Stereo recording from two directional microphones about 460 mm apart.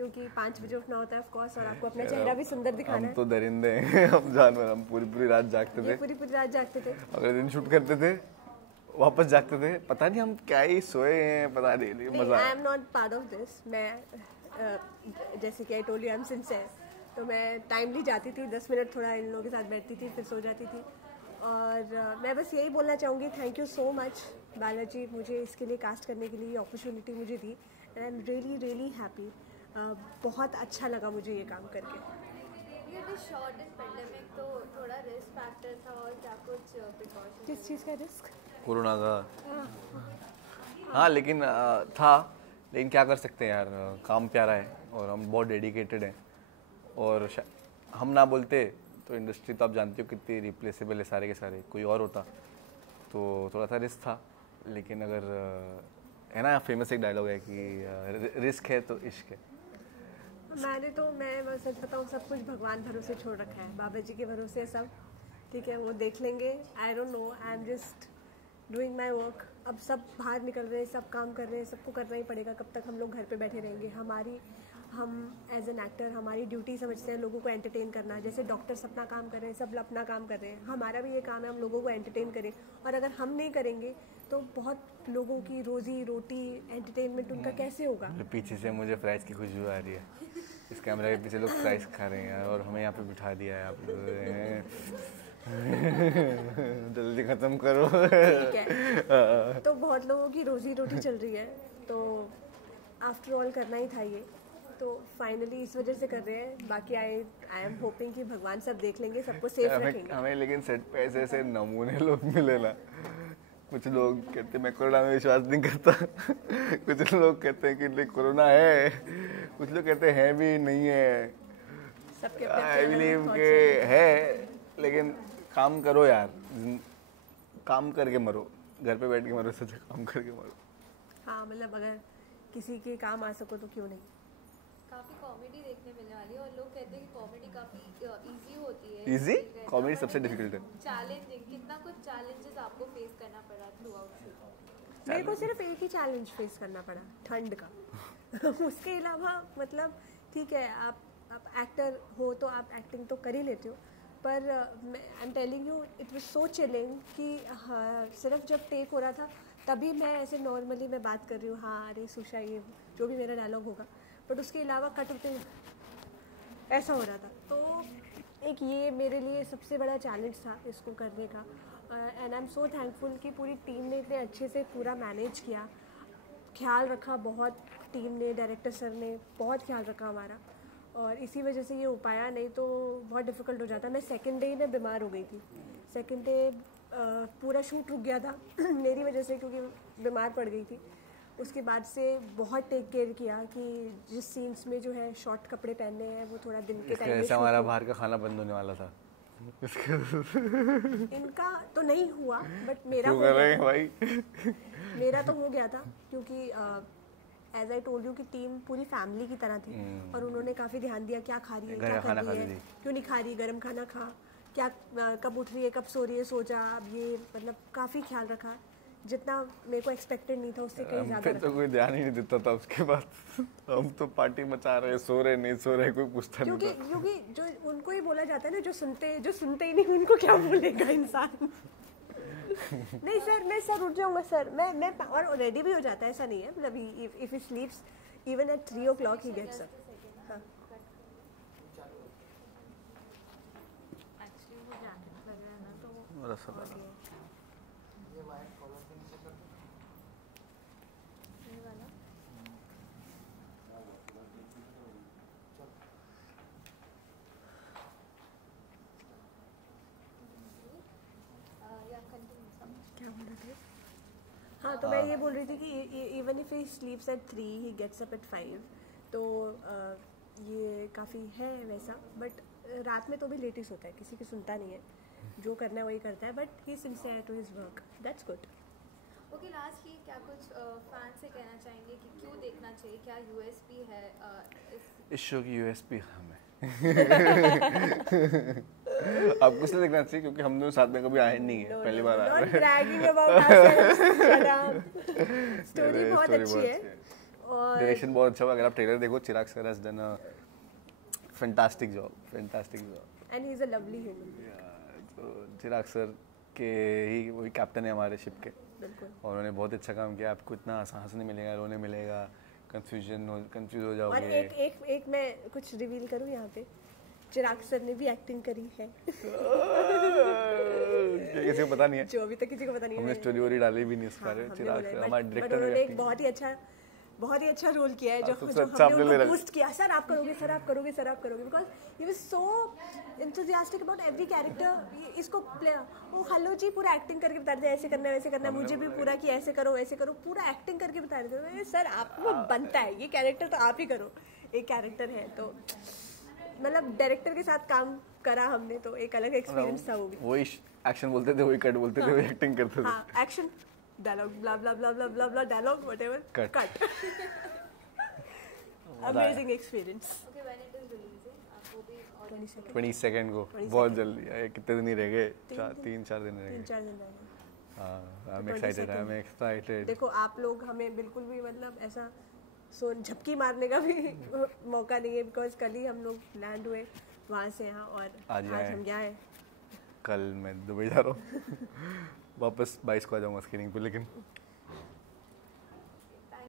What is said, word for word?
क्योंकि पाँच बजे उठना होता है ऑफ कोर्स, और आपको अपना चेहरा भी सुंदर दिखाना है। हम तो दरिंदे हैं, हम जानवर, हम पूरी पूरी रात जागते थे, पूरी पूरी रात जागते थे, अगले दिन शूट करते थे, वापस जागते थे, पता नहीं हम क्या ही सोए हैं, पता नहीं, मजा। I am not part of this. मैं जैसे कि I told you I am sincere, तो मैं टाइमली जाती थी, दस मिनट थोड़ा इन लोगों के साथ बैठती थी, फिर सो जाती थी। और मैं बस यही बोलना चाहूँगी, thank you so much Balaji, मुझे इसके लिए कास्ट करने के लिए अपॉर्चुनिटी मुझे दी, and I am really really happy. Uh, बहुत अच्छा लगा मुझे ये काम करके। शॉट इन पेंडेमिक तो थोड़ा रिस्क फैक्टर था, और क्या कुछ प्रिकॉशन? किस चीज़ का रिस्क? कोरोना का। हाँ लेकिन आ, था, लेकिन क्या कर सकते हैं यार, काम प्यारा है और हम बहुत डेडिकेटेड हैं, और हम ना बोलते तो इंडस्ट्री तो आप जानते हो कितनी रिप्लेसेबल है, सारे के सारे, कोई और होता तो थोड़ा सा रिस्क था। लेकिन अगर है ना, फेमस एक डायलॉग है कि रिस्क है तो इश्क है। मैंने तो मैं सच बताऊँ, सब कुछ भगवान भरोसे छोड़ रखा है, बाबा जी के भरोसे सब, ठीक है, वो देख लेंगे। I don't know, I am just doing my work. अब सब बाहर निकल रहे हैं, सब काम कर रहे हैं, सबको करना ही पड़ेगा। कब तक हम लोग घर पे बैठे रहेंगे? हमारी हम एज एन एक्टर हमारी ड्यूटी समझते हैं लोगों को एंटरटेन करना। जैसे डॉक्टर्स अपना काम कर रहे हैं, सब अपना काम कर रहे हैं, हमारा भी ये काम है हम लोगों को एंटरटेन करें। और अगर हम नहीं करेंगे तो बहुत लोगों की रोजी रोटी, एंटरटेनमेंट उनका कैसे होगा? पीछे से मुझे फ्राइज की खुशबू आ रही है, इस कैमरा के पीछे लोग फ्राइज खा रहे हैं और हमें यहाँ पे बिठा दिया है आप जल्दी खत्म करो। ठीक है, तो बहुत लोगों की रोजी रोटी चल रही है, तो आफ्टर ऑल करना ही था ये, तो फाइनली इस वजह से कर रहे हैं। बाकी आई आई एम होपिंग कि भगवान सब देख लेंगे, सबको सेफ रखेंगे। हमें लेकिन सेट पे ऐसे ऐसे नमूने लोग मिले ना, कुछ लोग कहते हैं मैं कोरोना में विश्वास नहीं करता, कुछ लोग कहते हैं कि कोरोना है, कुछ लोग कहते हैं भी नहीं है। आई बिलीव के है, लेकिन काम करो यार, काम करके मरो, घर पे बैठ के मरो से काम करके मरो। हाँ मतलब अगर किसी के काम आ सको तो क्यों नहीं। काफी कॉमेडी देखने मिलने वाली है, और लोग कहते हैं कि कॉमेडी काफी इजी होती है। इजी? कॉमेडी सबसे डिफिकल्ट है। चैलेंजिंग, कितना कुछ चैलेंजेस आपको फेस करना पड़ा थ्रू आउट शूट? मेरे को सिर्फ एक ही चैलेंज फेस करना पड़ा, ठंड का। उसके अलावा मतलब ठीक है, आप आप एक्टर हो तो आप एक्टिंग तो कर ही लेते हो, पर I am telling you it was so chilling कि हाँ, सिर्फ जब टेक हो रहा था तभी मैं ऐसे नॉर्मली मैं बात कर रही हूँ, हाँ अरे सुशा ये जो भी मेरा डायलॉग होगा, बट उसके अलावा कट होते ऐसा हो रहा था। तो एक ये मेरे लिए सबसे बड़ा चैलेंज था इसको करने का, and I am so thankful कि पूरी टीम ने इतने अच्छे से पूरा मैनेज किया, ख्याल रखा बहुत, टीम ने, डायरेक्टर सर ने बहुत ख्याल रखा हमारा, और इसी वजह से ये हो पाया, नहीं तो बहुत डिफ़िकल्ट हो जाता। मैं सेकंड डे में बीमार हो गई थी, सेकंड डे पूरा शूट रुक गया था मेरी वजह से, क्योंकि बीमार पड़ गई थी। उसके बाद से बहुत टेक केयर किया कि जिस सीन्स में जो है शॉर्ट कपड़े पहनने हैं वो थोड़ा दिन के टाइम में। हमारा बाहर का खाना बंद होने वाला था इनका तो नहीं हुआ, बट मेरा हो गया भाई मेरा तो हो गया था, क्योंकि एज आई टोल्ड यू कि टीम पूरी फैमिली की तरह थी hmm. और उन्होंने काफ़ी ध्यान दिया क्या खा रही है, क्या कर रही है, क्यों नहीं खा रही, गर्म खाना खा, क्या कब उठ रही है, कब सो रही है, सो जा, अब ये मतलब काफ़ी ख्याल रखा जितना मेरे को एक्सपेक्टेड नहीं था उससे कहीं ज़्यादा। तो कोई ध्यान ही नहीं देता था उसके बाद हम तो पार्टी मचा रहे, सो रहे नहीं सो रहे, कोई पूछता नहीं था। क्योंकि जो उनको ही बोला जाता है ना, जो सुनते जो सुनते ही नहीं उनको क्या बोलेगा इंसान। नहीं सर मैं सर उठ जाऊंगा सर, मैं मैं और रेडी भी हो जाता है, ऐसा नहीं है, मतलब if he स्लीप्स even at three O clock he gets up. हाँ एक्चुअली वो जैकेट लग रहा है ना तो ये वायर कॉलर के नीचे कर दो, ये वाला क्या बोल रहे थे? हाँ तो मैं ये बोल रही थी कि even if he स्लीप्स eight three he gets up at five, तो ये काफ़ी है वैसा, बट रात में तो भी लेट ही सोता है, किसी की सुनता नहीं है, जो करना है वही करता है, but he sincere to his work, that's good. Okay lastly क्या कुछ फैन से कहना चाहेंगे कि क्यों देखना चाहिए, क्या यूएसपी है uh, इस इस शो की? यूएसपी हमें आपको इसलिए देखना चाहिए क्योंकि हम दोनों साथ में कभी आए नहीं है, पहली बार आ रहे हैं। स्टोरी बहुत अच्छी है और डायरेक्शन बहुत अच्छा है, अगर आप ट्रेलर देखो चिराग sir has done a fantastic job, fantastic job and he is a lovely human. तो चिराग सर के ही वही कैप्टन है हमारे शिप के, और उन्होंने बहुत अच्छा काम किया। आपको इतना साहस नहीं मिलेगा, रोने मिलेगा, कंफ्यूजन हो कंफ्यूज हो जाओगे। और एक एक एक मैं कुछ रिवील करूं यहाँ पे, चिराग सर ने भी एक्टिंग करी है। किसी को पता नहीं है, जो अभी तक किसी को पता नहीं है, हमने स्टोरी वोरी डाली भी नहीं इस बारे में। चिराग सर हमारे डायरेक्टर ने एक बहुत ही अच्छा बहुत ही अच्छा रोल किया है, जो जो हमने उनको बूस्ट किया, सर आप करोगे, सर आप करोगे, सर आप करोगे, because he was so enthusiastic about every character. इसको प्ले वो हल्लो जी पूरा एक्टिंग करके बता देते, ऐसे करना है वैसे करना है, मुझे भी पूरा कि ऐसे करो वैसे करो, पूरा एक्टिंग करके बता देते। सर आपको बनता है ये कैरेक्टर, तो आप ही करो, एक कैरेक्टर है। तो मतलब डायरेक्टर के साथ काम करा हमने, तो एक अलग एक्सपीरियंस था वो भी। वही एक्शन बोलते थे, वही कट बोलते थे, वही एक्टिंग करते थे। Action dialogue blah blah blah blah blah blah dialogue whatever cut amazing experience. Okay when it is releasing आपको भी ट्वेंटी सेकंड को बहुत जल्दी है, कितने दिन ही रह गए, चार तीन चार दिन रह गए, तीन चार दिन रह गए। हां I am excited, I am excited. देखो आप लोग हमें बिल्कुल भी मतलब ऐसा सो झपकी मारने का भी मौका नहीं है, बिकॉज कल ही हम लोग लैंड हुए वहाँ से यहाँ, और आज, आज हम यहाँ हैं। कल मैं दुबई जा रहा हूँ वापस बाईस को आ जाऊँगा स्क्रीनिंग पे, लेकिन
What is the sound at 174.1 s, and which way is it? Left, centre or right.
A woman's voice, left.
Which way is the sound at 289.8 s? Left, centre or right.
Right.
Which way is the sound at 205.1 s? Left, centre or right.
Left.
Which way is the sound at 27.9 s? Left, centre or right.
Left.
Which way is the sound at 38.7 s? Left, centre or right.
Right.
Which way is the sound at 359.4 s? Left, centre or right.
Left.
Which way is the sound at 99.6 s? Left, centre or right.
Left.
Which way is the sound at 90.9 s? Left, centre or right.
Right.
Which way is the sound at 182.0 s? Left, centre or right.
Left.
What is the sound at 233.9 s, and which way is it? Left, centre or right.
Speech, centre.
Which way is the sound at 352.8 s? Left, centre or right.
Left.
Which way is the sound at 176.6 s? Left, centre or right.
Left.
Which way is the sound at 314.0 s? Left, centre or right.
Left.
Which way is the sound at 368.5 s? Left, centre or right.
Right.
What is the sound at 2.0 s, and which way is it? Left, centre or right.
A woman's voice, centre.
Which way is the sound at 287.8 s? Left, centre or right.
Right.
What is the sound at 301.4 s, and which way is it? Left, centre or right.
Speech, right.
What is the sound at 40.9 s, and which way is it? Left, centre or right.
Speech, right.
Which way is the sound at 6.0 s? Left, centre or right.
Left.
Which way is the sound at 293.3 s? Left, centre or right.
Right.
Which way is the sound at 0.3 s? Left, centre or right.
Left.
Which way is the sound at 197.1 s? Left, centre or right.
Right.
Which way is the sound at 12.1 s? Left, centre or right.
Left.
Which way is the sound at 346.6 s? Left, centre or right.
Left.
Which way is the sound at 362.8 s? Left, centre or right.
Right.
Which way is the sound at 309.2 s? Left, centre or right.
Right.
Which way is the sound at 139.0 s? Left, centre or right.
Right.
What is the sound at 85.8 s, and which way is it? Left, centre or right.
A woman's voice, left.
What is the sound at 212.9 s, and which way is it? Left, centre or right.
A woman's voice, left.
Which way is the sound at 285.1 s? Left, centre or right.
Right.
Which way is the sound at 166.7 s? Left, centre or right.
Left.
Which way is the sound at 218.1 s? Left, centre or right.
Left.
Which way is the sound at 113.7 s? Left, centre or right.
Right.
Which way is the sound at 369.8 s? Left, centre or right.
Left.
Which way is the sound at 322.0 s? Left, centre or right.
Left.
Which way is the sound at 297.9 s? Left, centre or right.
Right.